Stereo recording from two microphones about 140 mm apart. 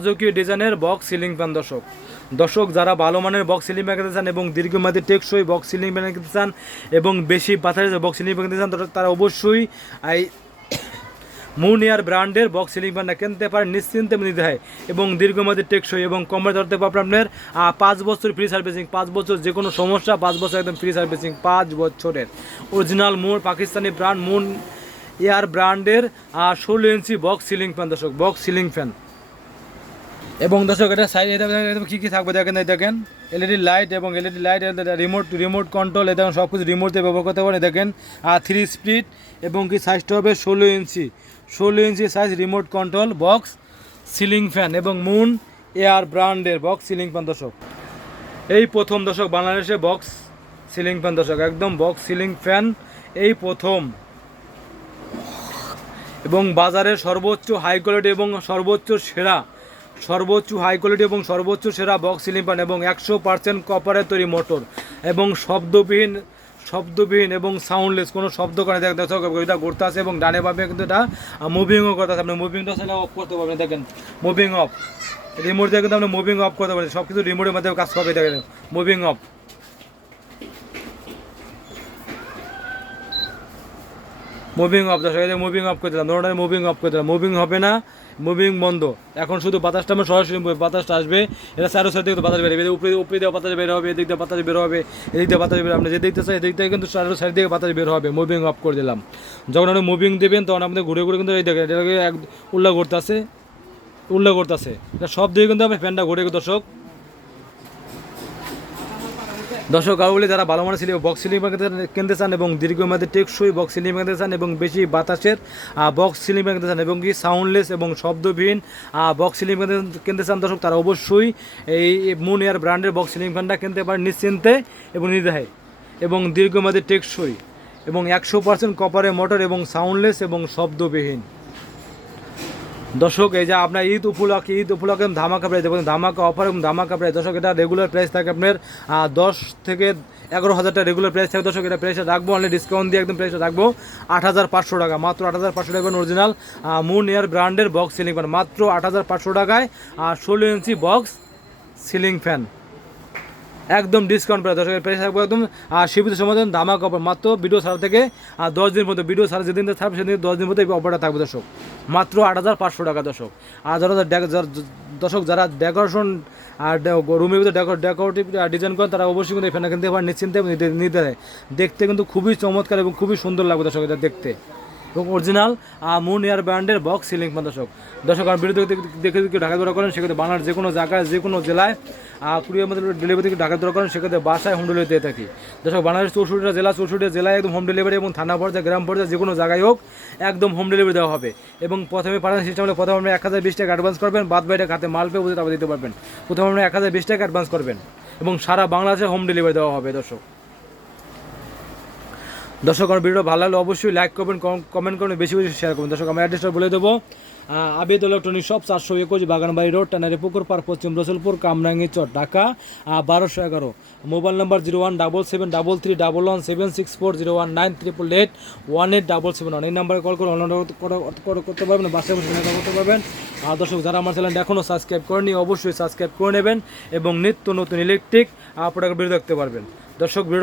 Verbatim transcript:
রাজকীয় ডিজাইনের box ceiling fan দর্শক দর্শক যারা ভালো মানের বক্স সিলিং ফ্যান কিনতে চান এবং দীর্ঘমেয়াদী টেকসই বক্স সিলিং ফ্যান কিনতে চান এবং বেশি বাতাসের বক্স সিলিং ফ্যান কিনতে চান তারা অবশ্যই এই মুনিয়ার ব্র্যান্ডের বক্স সিলিং ফ্যানটা কিনতে পারেন নিশ্চিন্তে নিতে হয় এবং দীর্ঘমেয়াদী টেকসই এবং কমে ধরতে পারবেন আপনার পাঁচ বছর ফ্রি সার্ভিসিং পাঁচ বছর যে কোনো সমস্যা পাঁচ বছর একদম ফ্রি সার্ভিসিং পাঁচ বছরের original moon Pakistani brand moon air ব্র্যান্ডের ষোলো ইঞ্চি বক্স সিলিং ফ্যান দর্শক বক্স সিলিং ফ্যান এবং দর্শক এটা সাইড কী কী থাকবে দেখেন এই দেখেন এলইডি লাইট এবং LED light remote remote control এই দেখেন সব কিছু রিমোট দিয়ে ব্যবহার করতে পারেন দেখেন আর থ্রি স্পিড এবং কি সাইজটা হবে ষোলো ইঞ্চি ষোলো ইঞ্চি size remote control box ceiling fan এবং মুন এয়ার ব্র্যান্ডের বক্স সিলিং ফ্যান দর্শক এই প্রথম দর্শক বাংলাদেশে বক্স সিলিং ফ্যান দর্শক একদম বক্স সিলিং ফ্যান এই প্রথম এবং বাজারের সর্বোচ্চ হাই কোয়ালিটি এবং সর্বোচ্চ সেরা সর্বোচ্চ হাই কোয়ালিটি এবং সর্বোচ্চ সেরা বক্স সিলিং ফ্যান এবং একশো পার্সেন্ট কপারের তৈরি মোটর এবং শব্দবিহীন শব্দবিহীন এবং সাউন্ডলেস কোনো শব্দ করে দেখ দর্শক এটা ঘুরতে আসে এবং ডানে বামে কিন্তু এটা মুভিংও করতে আসে আপনি মুভিংটা সেটা অফ করতে পারবেন দেখেন মুভিং অফ রিমোট দিয়ে কিন্তু আপনি মুভিং অফ করতে পারেন সব কিছু রিমোটের মাধ্যমে কাজ করবে দেখেন মুভিং অফ মুভিং অফ দর্শক মুভিং অফ করে দিলাম ধরনের মুভিং অফ করে দিলাম মুভিং হবে না মুভিং বন্ধ এখন শুধু বাতাসটা আমার সরাসরি বাতাসটা আসবে এটা চারো সাইড থেকে বাতাস বেরোবে উপরে উপরে দিয়ে বাতাস বের হবে এদিক দিয়ে বাতাস বের হবে এদিক দিয়ে বাতাস বের হবে আপনি যে দেখতে চাই এদিক থেকে কিন্তু চারো সাইড থেকে বাতাস বের হবে মুভিং অফ করে দিলাম যখন আপনি মুভিং দেবেন তখন আপনাদের ঘুরে ঘুরে কিন্তু এই দেখেন এটাকে এক উল্লা করতে আসে উল্লা করতে আসে এটা সব দিকে কিন্তু আপনি ফ্যানটা ঘুরে দর্শক দর্শক আর বলে যারা ভালো মানের সিলিং বক্স সিলিং কিনতে চান এবং দীর্ঘমেয়াদী টেকসই বক্স সিলিং কিনতে চান এবং বেশি বাতাসের বক্স সিলিং কিনতে চান এবং কি সাউন্ডলেস এবং শব্দবিহীন বক্স সিলিং কিনতে চান দর্শক তারা অবশ্যই এই মুন এয়ার ব্র্যান্ডের বক্স সিলিং ফ্যানটা কিনতে পারেন নিশ্চিন্তে এবং নির্দ্বিধায় এবং দীর্ঘমেয়াদী টেকসই এবং একশো পার্সেন্ট কপারের মোটর এবং সাউন্ডলেস এবং শব্দবিহীন দর্শক এই যে আপনার ঈদ উপলক্ষে ঈদ উপলক্ষে ধামাকা প্রাইস দেখবেন ধামাকা অফার এবং ধামাকা প্রাইস দর্শক এটা রেগুলার প্রাইস থাকে আপনার দশ থেকে এগারো হাজার টাকা রেগুলার প্রাইস থাকে দর্শক এটা প্রাইসটা রাখবো অনলি ডিসকাউন্ট দিয়ে একদম প্রাইসটা রাখবো আট হাজার পাঁচশো টাকা মাত্র আট হাজার পাঁচশো টাকা অরিজিনাল মুন এয়ার ব্র্যান্ডের বক্স সিলিং ফ্যান মাত্র আট হাজার পাঁচশো টাকায় আর ষোলো ইঞ্চি বক্স সিলিং ফ্যান একদম ডিসকাউন্ট প্রাইস দর্শক প্রাইস থাকবো একদম আর সীমিত সময় ধামাকা অফার মাত্র ভিডিও ছাড়া থেকে আর দশ দিন পর্যন্ত ভিডিও ছাড়া যেদিন ছাড়বে সেদিন দশ দিন পর্যন্ত এই অফারটা থাকবে দর্শক মাত্র আট হাজার পাঁচশো টাকা দর্শক আর যারা দর্শক যারা ডেকোরেশন আর রুমের ভিতরে ডেকোরেটিভ ডিজাইন করেন তারা অবশ্যই কিন্তু এই ফ্যানটা কিনতে পারেন নিশ্চিন্তে নিতে দেয় দেখতে কিন্তু খুবই চমৎকার এবং খুবই সুন্দর লাগবে দর্শক এটা দেখতে এবং অরিজিনাল মুন এয়ার ব্র্যান্ডের বক্স সিলিং ফ্যান দর্শক দর্শক আর ভিডিও দেখে দেখে ঢাকা দৌড়া করেন সেক্ষেত্রে বাংলার যে কোনো জায়গায় যে কোনো জেলায় কুড়ির মধ্যে ডেলিভারি থেকে ঢাকা দৌড়া করেন সেক্ষেত্রে বাসায় হোম ডেলিভারি দিয়ে থাকি দর্শক বাংলাদেশ চৌষট্টিটা জেলা চৌষট্টিটা জেলায় একদম হোম ডেলিভারি এবং থানা পর্যায়ে গ্রাম পর্যায়ে যে কোনো জায়গায় হোক একদম হোম ডেলিভারি দেওয়া হবে এবং প্রথমে পাঠানোর সিস্টেম হলে প্রথমে আপনি এক হাজার বিশ টাকা অ্যাডভান্স করবেন বাদ বাইরে খাতে মাল পেয়ে বুঝে তারপর দিতে পারবেন প্রথমে আপনি এক হাজার বিশ টাকা অ্যাডভান্স করবেন এবং সারা বাংলাদেশে হোম ডেলিভারি দেওয়া হবে দর্শক দর্শক আমার ভিডিও ভালো লাগলে অবশ্যই লাইক করবেন কমেন্ট করবেন বেশি বেশি শেয়ার করবেন দর্শক আমার অ্যাড্রেসটা বলে দেবো আবিদ ইলেকট্রনিক শপ চারশো একুশ বাগানবাড়ি রোড টানারি পুকুর পার পশ্চিম রসুলপুর কামরাঙ্গি চর ঢাকা বারোশো এগারো mobile number zero one double seven double three double one seven six four zero one nine triple eight one eight double seven one এই নাম্বারে কল করে অনলাইন করতে পারবেন বাসায় বসে করতে পারবেন আর দর্শক যারা আমার চ্যানেলটা এখনও সাবস্ক্রাইব করেনি অবশ্যই সাবস্ক্রাইব করে নেবেন এবং নিত্য নতুন ইলেকট্রিক প্রোডাক্ট ভিডিও দেখতে পারবেন দর্শক ভিডিও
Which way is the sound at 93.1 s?
5° left (ahead or behind).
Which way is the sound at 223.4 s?
60° left (ahead or behind).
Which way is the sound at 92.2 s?
40° left (ahead or behind).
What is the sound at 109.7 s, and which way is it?
Speech, 15° left (ahead or behind).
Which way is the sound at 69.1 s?
20° left (ahead or behind).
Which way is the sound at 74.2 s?
20° left (ahead or behind).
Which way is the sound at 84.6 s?
15° left (ahead or behind).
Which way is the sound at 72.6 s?
40° left (ahead or behind).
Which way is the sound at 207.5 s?
70° left (ahead or behind).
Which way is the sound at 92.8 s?
20° left (ahead or behind).